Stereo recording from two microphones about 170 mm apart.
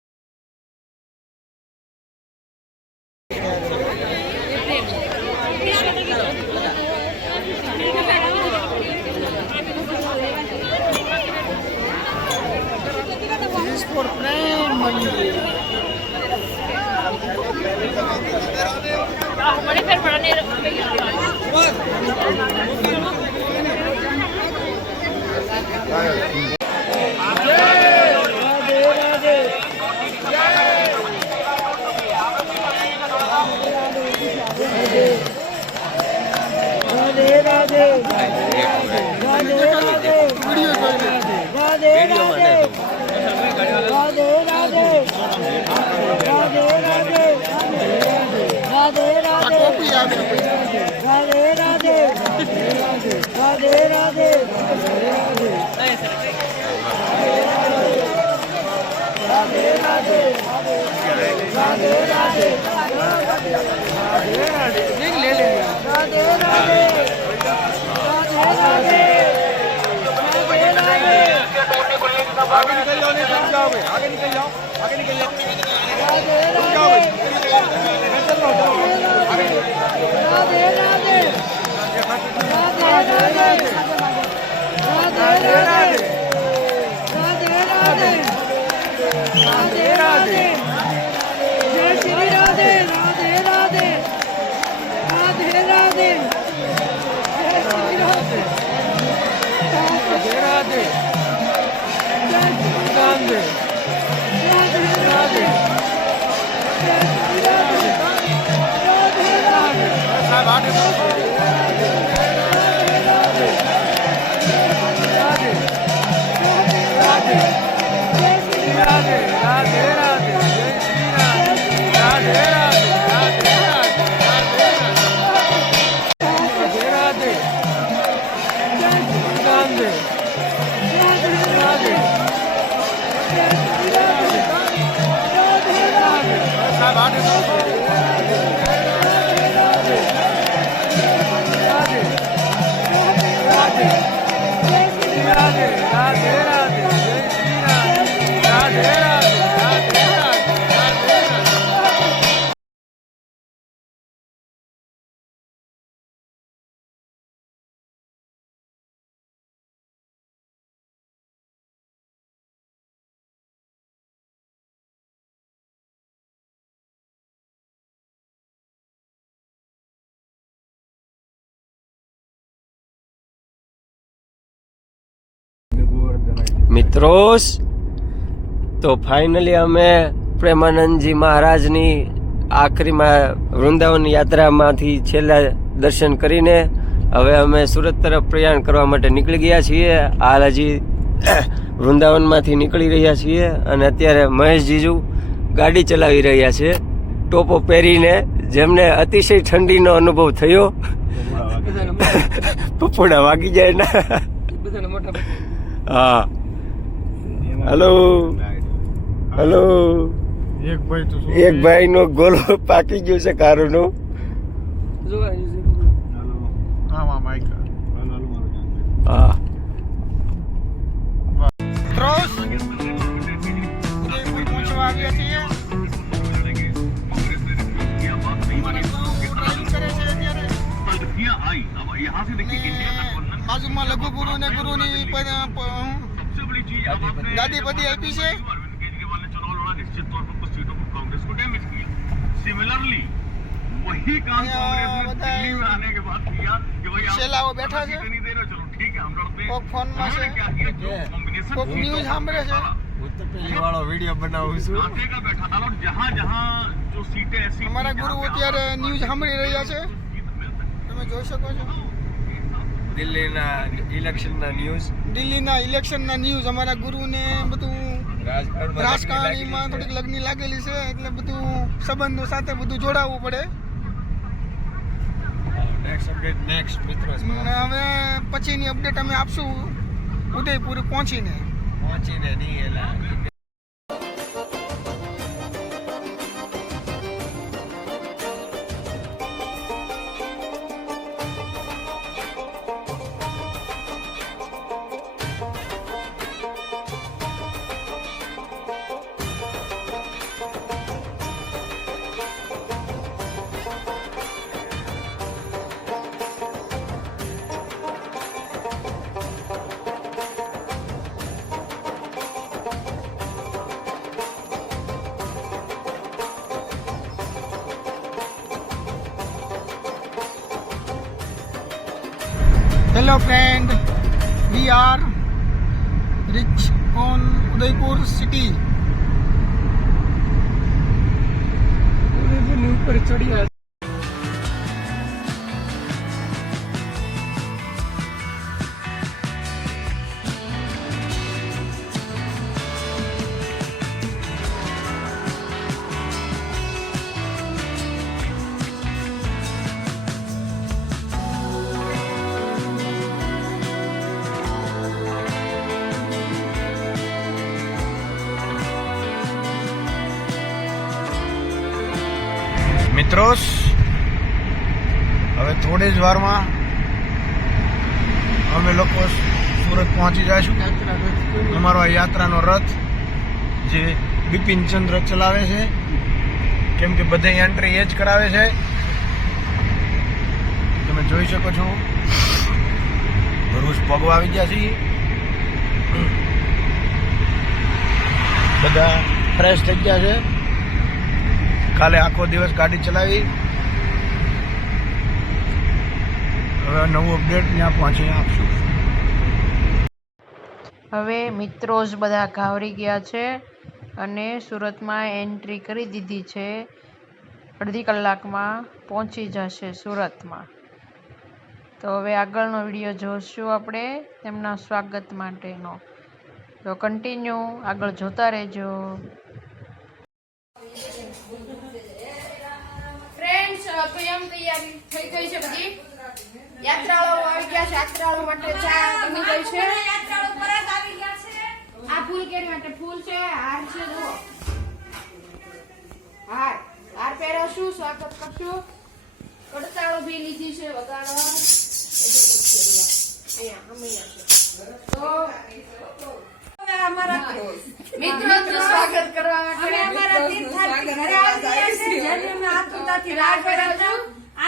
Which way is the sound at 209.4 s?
5° right (ahead or behind).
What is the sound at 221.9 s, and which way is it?
Music, 10° right (ahead or behind).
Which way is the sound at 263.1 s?
Centre (ahead or behind).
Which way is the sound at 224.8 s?
15° right (ahead or behind).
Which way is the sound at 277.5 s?
20° right (ahead or behind).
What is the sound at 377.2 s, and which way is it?
Speech, 10° right (ahead or behind).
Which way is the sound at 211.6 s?
20° right (ahead or behind).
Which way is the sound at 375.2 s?
10° left (ahead or behind).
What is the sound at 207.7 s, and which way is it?
Speech, 10° left (ahead or behind).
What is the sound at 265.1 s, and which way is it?
Speech, 45° right (ahead or behind).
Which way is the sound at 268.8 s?
30° right (ahead or behind).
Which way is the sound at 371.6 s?
Centre (ahead or behind).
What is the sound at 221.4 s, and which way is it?
Music, centre (ahead or behind).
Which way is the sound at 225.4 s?
Centre (ahead or behind).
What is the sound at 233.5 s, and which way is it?
Vehicle, centre (ahead or behind).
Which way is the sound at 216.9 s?
Centre (ahead or behind).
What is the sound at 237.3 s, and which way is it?
Vehicle, 10° left (ahead or behind).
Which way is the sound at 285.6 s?
Centre (ahead or behind).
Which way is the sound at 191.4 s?
5° left (ahead or behind).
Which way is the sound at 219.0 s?
15° right (ahead or behind).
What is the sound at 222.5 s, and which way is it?
Music, centre (ahead or behind).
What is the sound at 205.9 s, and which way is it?
Speech, centre (ahead or behind).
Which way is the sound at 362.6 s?
Centre (ahead or behind).